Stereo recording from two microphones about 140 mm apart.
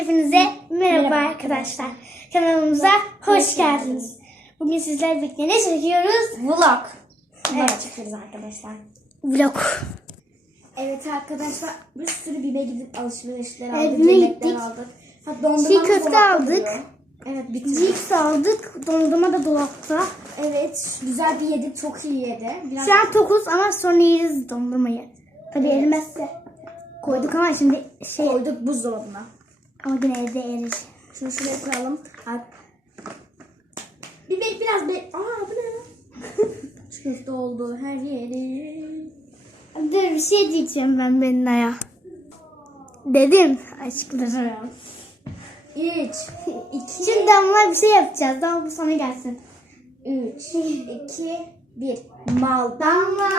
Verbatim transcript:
Hepinize merhaba, merhaba arkadaşlar. Kanalımıza hoş geldiniz. Bugün sizlerle birlikte ne çekiyoruz? Vlog. Vlog evet. çekiyoruz arkadaşlar. Vlog. Evet arkadaşlar, bir sürü BİM'e gidip alışverişler aldık, evet, yemekler aldık. Çiğ köfte aldık. Evet, cips aldık. Dondurma da dolapta. Evet, güzel bir yedik, çok iyi yedi. Biraz... Şu an tokuz ama sonra yeriz dondurmayı. Tabii evet. erimezse. Koyduk ama şimdi şey... Koyduk buzdolabına. Ama yine evde erir. Şunu şuraya koyalım. Bir bek biraz bek. Aa bu ne? Şu köfte oldu her yeri. Dur bir şey diyeceğim ben Benna'ya. Dedim aşklarım. Üç, iki. Şimdi damla bir şey yapacağız. Daha bu sana gelsin. Üç, iki, bir. Mal damla.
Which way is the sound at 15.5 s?
10° left (ahead or behind).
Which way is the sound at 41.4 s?
5° left (ahead or behind).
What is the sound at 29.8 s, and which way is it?
A child's voice, 10° left (ahead or behind).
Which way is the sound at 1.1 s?
10° left (ahead or behind).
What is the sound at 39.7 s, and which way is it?
A child's voice, 50° left (ahead or behind).